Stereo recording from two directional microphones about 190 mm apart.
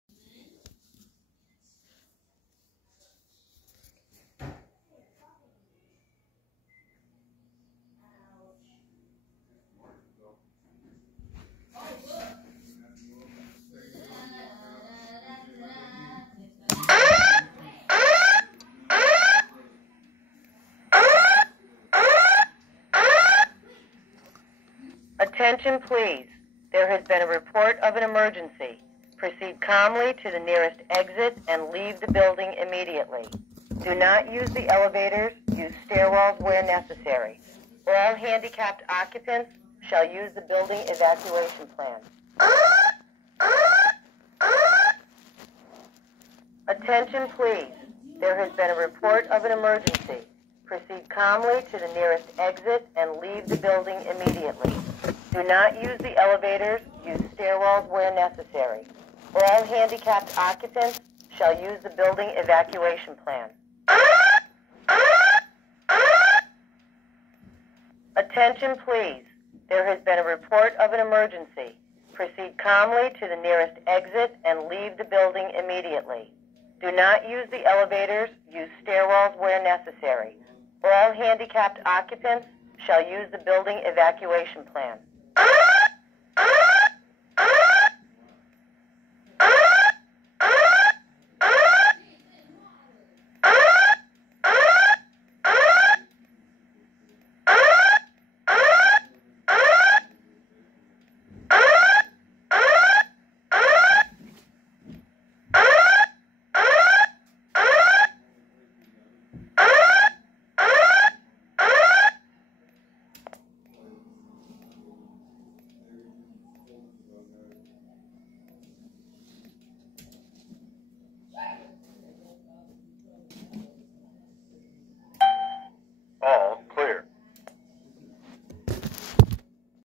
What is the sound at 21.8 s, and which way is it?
Alarm, 10° right (ahead or behind).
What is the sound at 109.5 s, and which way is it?
Alarm, 5° left (ahead or behind).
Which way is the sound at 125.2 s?
Centre (ahead or behind).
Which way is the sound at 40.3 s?
30° right (ahead or behind).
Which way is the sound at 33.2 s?
30° right (ahead or behind).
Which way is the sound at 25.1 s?
10° right (ahead or behind).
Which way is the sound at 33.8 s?
15° right (ahead or behind).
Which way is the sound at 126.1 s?
Centre (ahead or behind).